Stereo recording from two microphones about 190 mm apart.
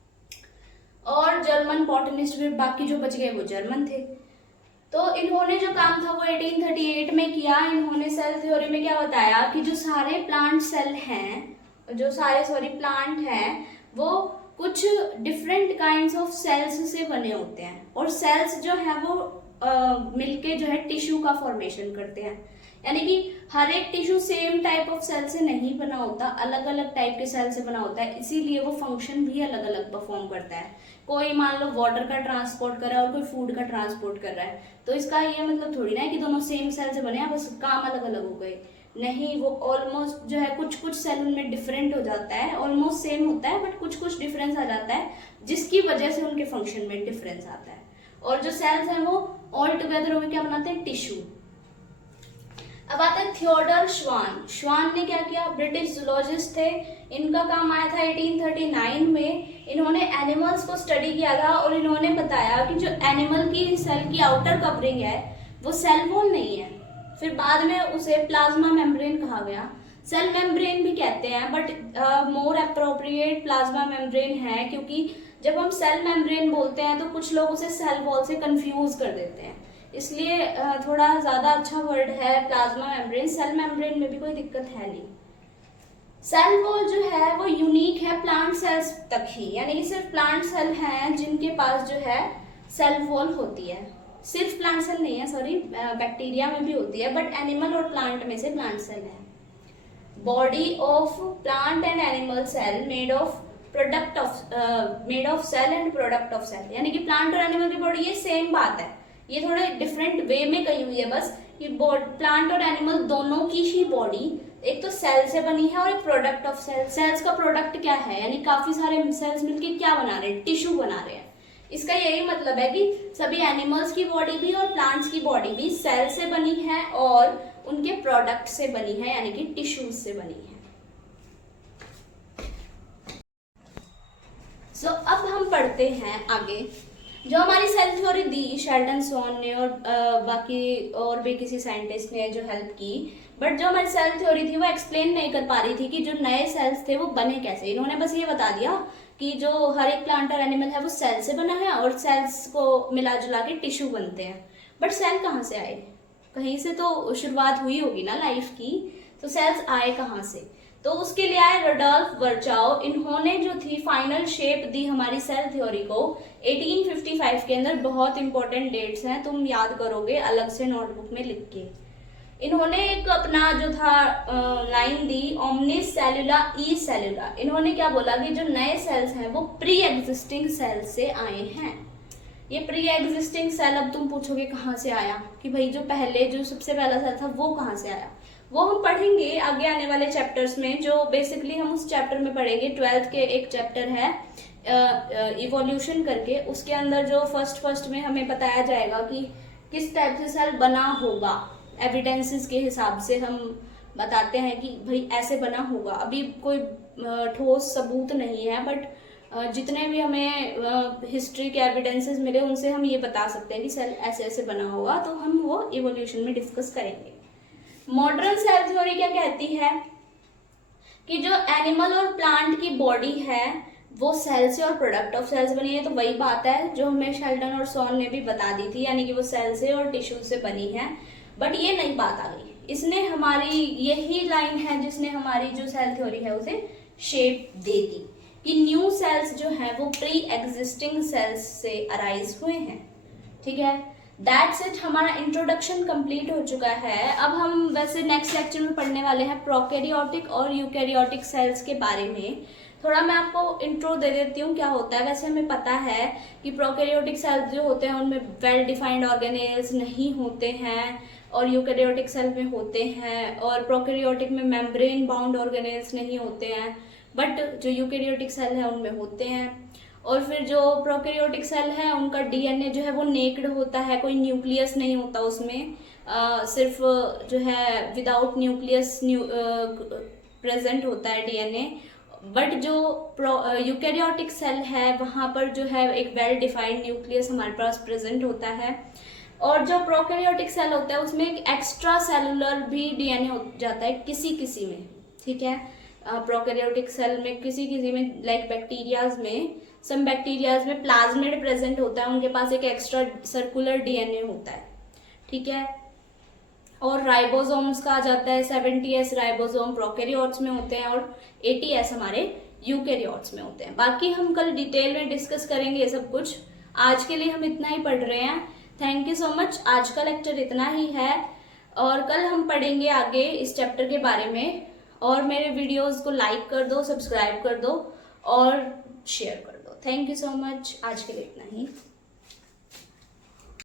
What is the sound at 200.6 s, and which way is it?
A woman's voice, 35° left (ahead or behind).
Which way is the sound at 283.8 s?
30° left (ahead or behind).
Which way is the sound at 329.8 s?
25° left (ahead or behind).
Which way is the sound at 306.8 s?
30° left (ahead or behind).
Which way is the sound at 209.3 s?
35° left (ahead or behind).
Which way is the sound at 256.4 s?
30° left (ahead or behind).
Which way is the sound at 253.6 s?
30° left (ahead or behind).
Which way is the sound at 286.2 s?
30° left (ahead or behind).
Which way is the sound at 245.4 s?
30° left (ahead or behind).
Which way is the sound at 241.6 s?
30° left (ahead or behind).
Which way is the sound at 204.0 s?
35° left (ahead or behind).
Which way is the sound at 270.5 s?
30° left (ahead or behind).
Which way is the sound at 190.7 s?
30° left (ahead or behind).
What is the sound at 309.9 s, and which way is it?
A woman's voice, 30° left (ahead or behind).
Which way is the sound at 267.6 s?
30° left (ahead or behind).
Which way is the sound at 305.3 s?
30° left (ahead or behind).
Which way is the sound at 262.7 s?
30° left (ahead or behind).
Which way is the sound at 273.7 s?
30° left (ahead or behind).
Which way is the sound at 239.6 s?
30° left (ahead or behind).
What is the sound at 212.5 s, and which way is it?
A woman's voice, 35° left (ahead or behind).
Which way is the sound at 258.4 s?
30° left (ahead or behind).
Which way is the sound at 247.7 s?
30° left (ahead or behind).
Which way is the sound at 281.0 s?
30° left (ahead or behind).